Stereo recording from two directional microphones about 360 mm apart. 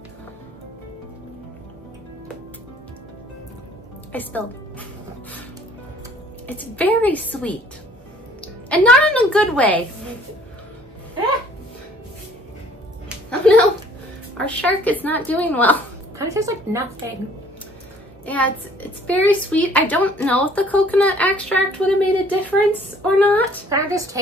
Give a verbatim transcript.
I spilled. It's very sweet. And not in a good way. Ah. Oh no, our shark is not doing well. Kind of tastes like nothing. Yeah, it's it's very sweet. I don't know if the coconut extract would have made a difference or not. Kind of just tastes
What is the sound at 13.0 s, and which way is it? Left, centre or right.
Music, centre.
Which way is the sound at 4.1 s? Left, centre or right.
Centre.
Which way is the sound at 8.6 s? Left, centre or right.
Centre.